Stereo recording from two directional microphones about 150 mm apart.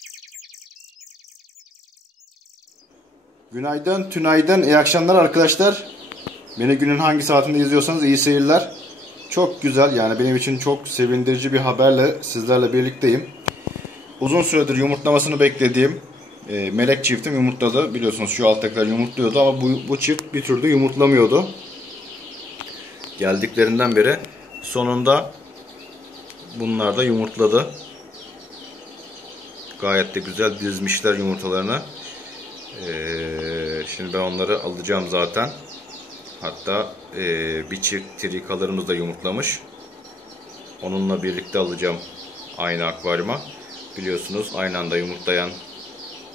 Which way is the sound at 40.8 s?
15° right (ahead or behind).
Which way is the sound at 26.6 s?
10° right (ahead or behind).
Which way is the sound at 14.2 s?
10° right (ahead or behind).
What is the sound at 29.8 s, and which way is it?
Speech, 10° right (ahead or behind).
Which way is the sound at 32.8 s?
15° right (ahead or behind).